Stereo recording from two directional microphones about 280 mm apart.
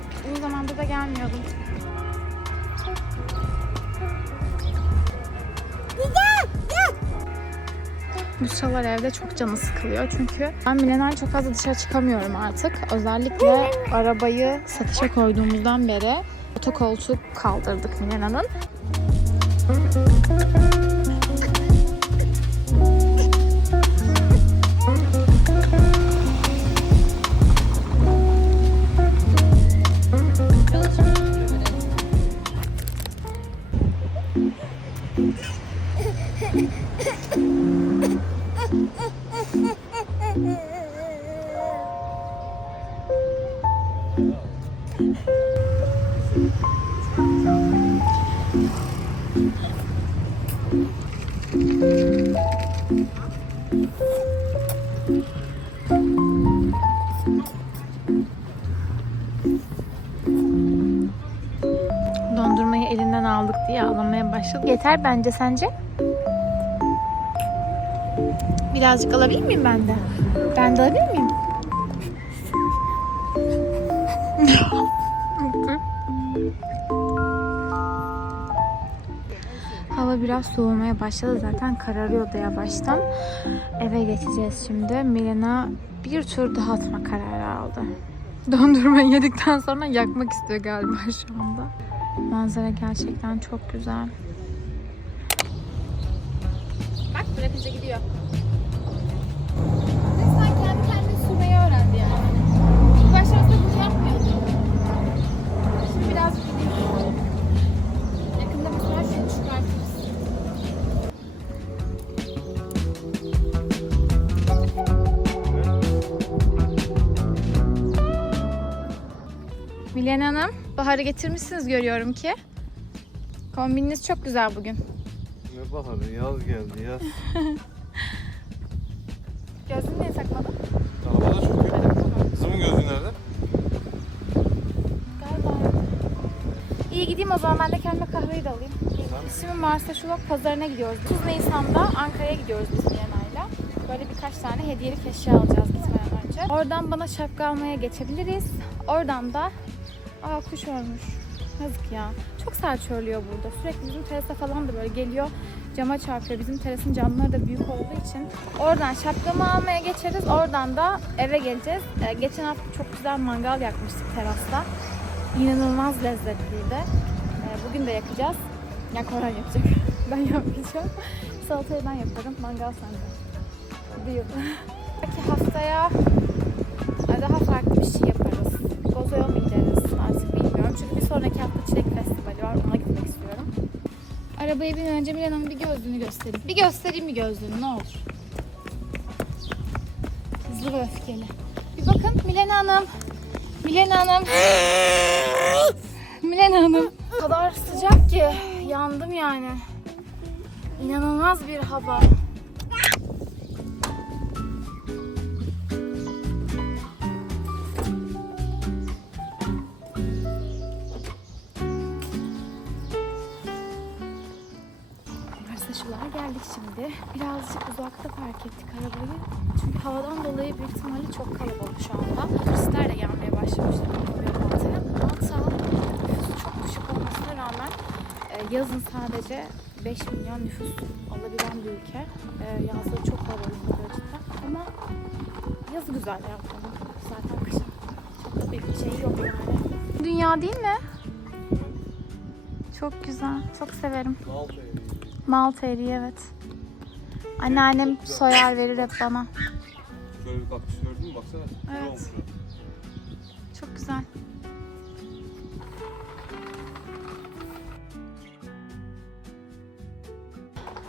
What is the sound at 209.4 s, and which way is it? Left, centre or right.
Music, centre.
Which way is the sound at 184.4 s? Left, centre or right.
Centre.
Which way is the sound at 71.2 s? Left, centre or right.
Centre.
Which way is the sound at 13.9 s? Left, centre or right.
Centre.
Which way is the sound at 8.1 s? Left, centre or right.
Centre.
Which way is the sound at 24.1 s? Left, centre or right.
Centre.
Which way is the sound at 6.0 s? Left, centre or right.
Centre.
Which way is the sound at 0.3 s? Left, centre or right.
Centre.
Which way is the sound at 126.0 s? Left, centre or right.
Centre.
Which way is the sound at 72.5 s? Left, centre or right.
Centre.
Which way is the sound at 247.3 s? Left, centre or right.
Centre.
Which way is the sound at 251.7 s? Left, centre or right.
Centre.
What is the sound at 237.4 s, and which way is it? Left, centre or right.
Boat, centre.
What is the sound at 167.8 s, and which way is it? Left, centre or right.
Speech, centre.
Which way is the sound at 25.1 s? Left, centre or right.
Centre.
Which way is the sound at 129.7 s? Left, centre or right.
Centre.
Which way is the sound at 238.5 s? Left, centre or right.
Centre.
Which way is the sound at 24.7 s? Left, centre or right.
Centre.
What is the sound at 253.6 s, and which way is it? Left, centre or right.
Music, centre.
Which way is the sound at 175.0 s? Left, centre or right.
Centre.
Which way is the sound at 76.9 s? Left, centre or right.
Centre.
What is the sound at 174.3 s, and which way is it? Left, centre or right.
Speech, centre.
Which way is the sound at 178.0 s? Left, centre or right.
Centre.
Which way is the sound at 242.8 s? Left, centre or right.
Centre.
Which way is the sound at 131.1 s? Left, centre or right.
Centre.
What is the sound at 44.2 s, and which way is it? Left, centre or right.
Music, centre.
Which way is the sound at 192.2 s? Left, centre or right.
Centre.